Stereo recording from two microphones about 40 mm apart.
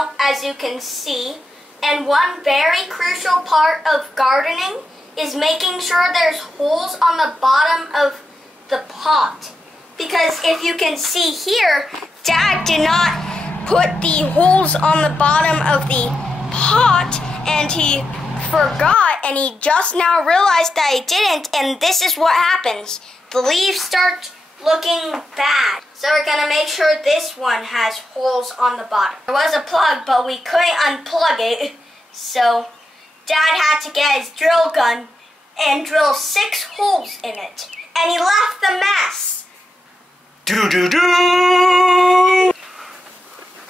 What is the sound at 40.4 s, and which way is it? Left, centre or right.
A woman's voice, centre.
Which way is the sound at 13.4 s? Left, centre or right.
Left.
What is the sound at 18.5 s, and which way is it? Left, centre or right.
Speech, centre.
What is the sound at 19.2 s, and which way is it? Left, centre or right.
A woman's voice, left.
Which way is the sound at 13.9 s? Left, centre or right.
Left.